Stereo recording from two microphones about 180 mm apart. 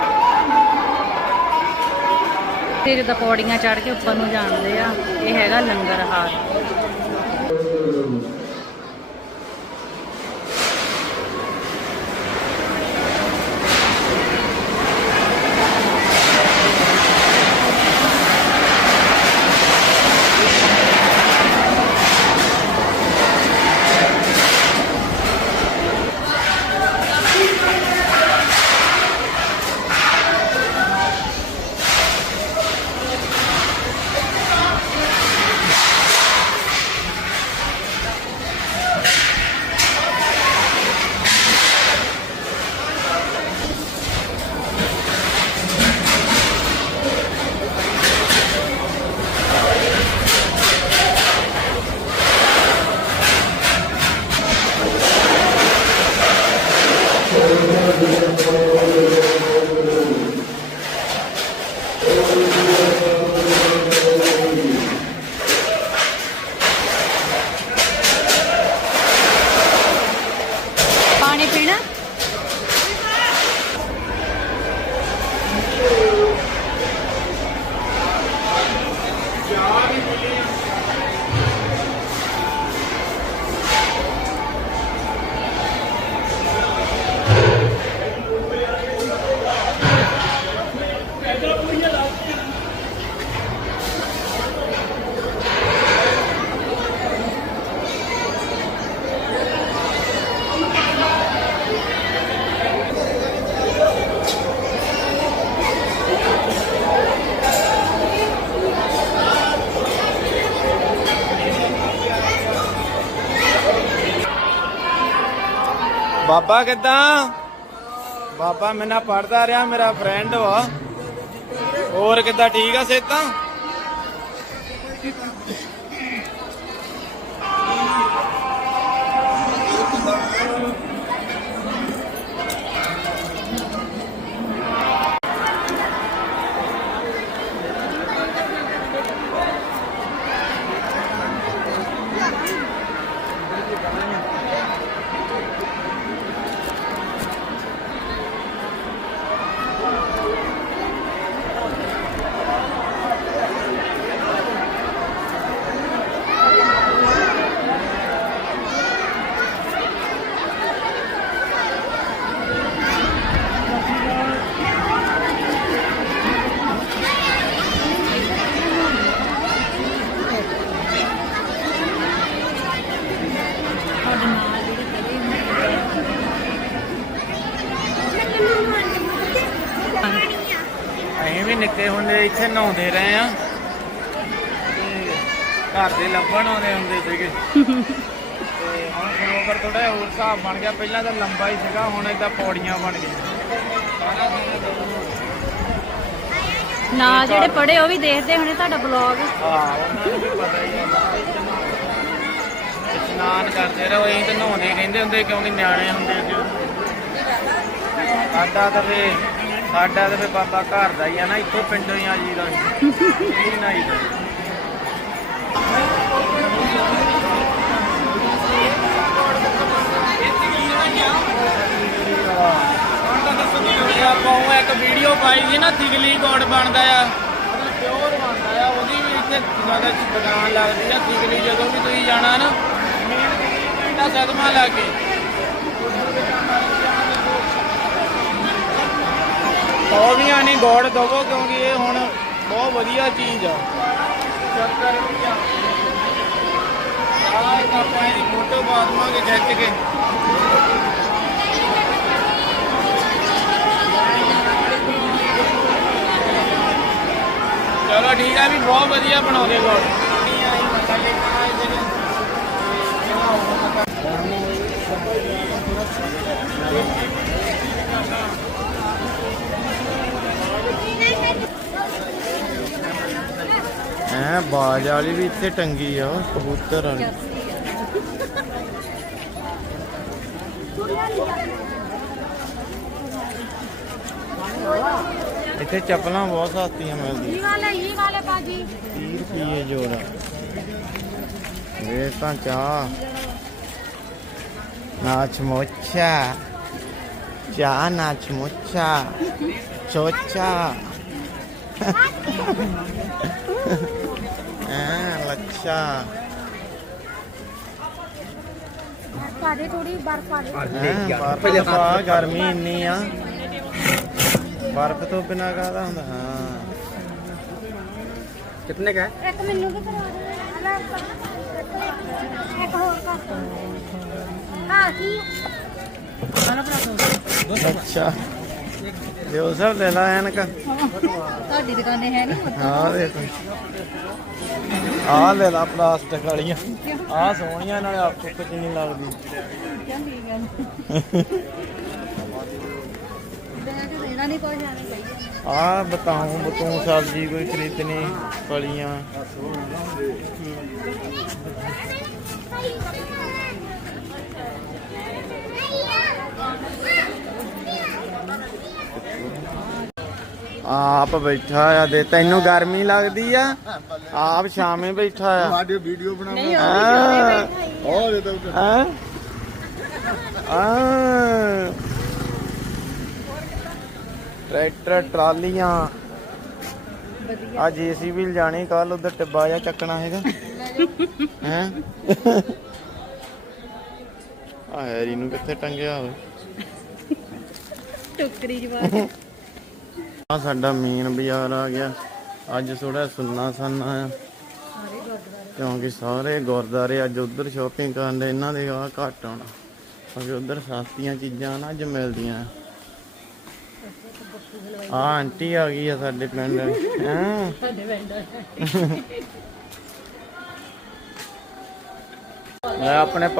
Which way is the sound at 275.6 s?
10° right (ahead or behind).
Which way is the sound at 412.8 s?
5° right (ahead or behind).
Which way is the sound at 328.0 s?
25° right (ahead or behind).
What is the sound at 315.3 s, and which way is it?
Speech, 10° right (ahead or behind).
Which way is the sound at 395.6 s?
20° right (ahead or behind).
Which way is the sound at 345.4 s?
10° right (ahead or behind).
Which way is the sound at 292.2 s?
15° right (ahead or behind).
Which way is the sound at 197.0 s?
Centre (ahead or behind).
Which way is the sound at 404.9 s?
10° right (ahead or behind).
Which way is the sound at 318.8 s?
10° right (ahead or behind).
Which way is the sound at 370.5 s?
15° right (ahead or behind).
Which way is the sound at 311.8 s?
5° right (ahead or behind).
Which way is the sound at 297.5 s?
10° right (ahead or behind).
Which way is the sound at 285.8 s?
5° right (ahead or behind).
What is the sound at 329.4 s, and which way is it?
Speech, 5° right (ahead or behind).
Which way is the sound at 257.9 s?
Centre (ahead or behind).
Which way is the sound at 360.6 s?
15° right (ahead or behind).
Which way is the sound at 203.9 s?
5° left (ahead or behind).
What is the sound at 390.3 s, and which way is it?
Speech, 30° right (ahead or behind).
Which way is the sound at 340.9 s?
10° right (ahead or behind).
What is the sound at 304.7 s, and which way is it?
Speech, 20° right (ahead or behind).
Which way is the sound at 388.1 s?
50° left (ahead or behind).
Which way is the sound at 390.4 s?
10° right (ahead or behind).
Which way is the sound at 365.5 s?
10° left (ahead or behind).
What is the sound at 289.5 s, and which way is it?
Speech, 35° right (ahead or behind).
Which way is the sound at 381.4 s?
25° right (ahead or behind).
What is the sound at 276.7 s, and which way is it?
Speech, 30° right (ahead or behind).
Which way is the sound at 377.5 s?
10° right (ahead or behind).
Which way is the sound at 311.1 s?
20° left (ahead or behind).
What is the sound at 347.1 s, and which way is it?
Speech, 5° right (ahead or behind).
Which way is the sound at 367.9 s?
10° left (ahead or behind).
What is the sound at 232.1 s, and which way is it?
A man's voice, 5° left (ahead or behind).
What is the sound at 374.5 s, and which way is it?
A man's voice, 20° right (ahead or behind).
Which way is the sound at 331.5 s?
60° left (ahead or behind).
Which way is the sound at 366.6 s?
5° left (ahead or behind).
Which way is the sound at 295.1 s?
10° right (ahead or behind).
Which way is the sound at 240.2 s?
5° left (ahead or behind).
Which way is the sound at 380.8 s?
65° left (ahead or behind).